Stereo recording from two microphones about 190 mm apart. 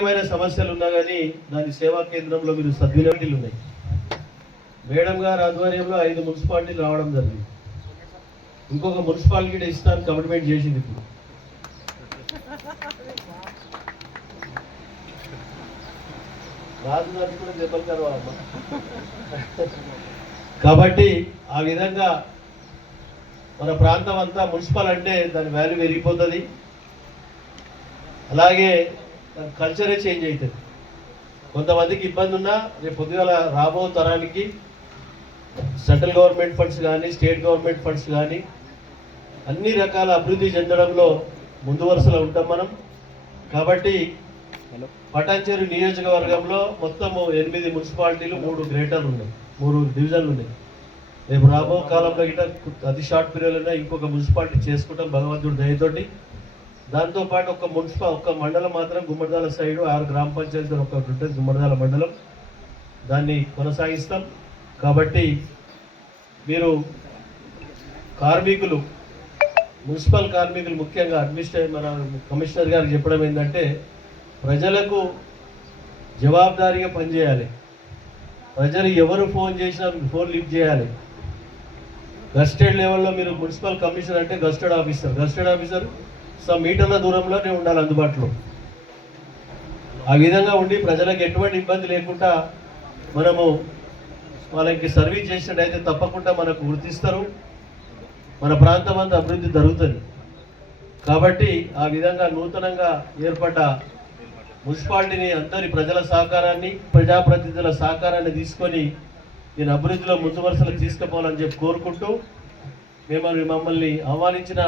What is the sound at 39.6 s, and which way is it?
A man's voice, 20° right (ahead or behind).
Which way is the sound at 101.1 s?
20° right (ahead or behind).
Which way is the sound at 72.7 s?
25° right (ahead or behind).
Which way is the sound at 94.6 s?
20° right (ahead or behind).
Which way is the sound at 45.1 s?
20° right (ahead or behind).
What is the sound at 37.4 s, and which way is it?
A man's voice, 20° right (ahead or behind).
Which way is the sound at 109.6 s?
20° right (ahead or behind).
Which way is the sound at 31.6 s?
20° right (ahead or behind).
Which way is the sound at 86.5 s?
20° right (ahead or behind).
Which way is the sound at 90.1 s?
20° right (ahead or behind).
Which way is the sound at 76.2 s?
20° right (ahead or behind).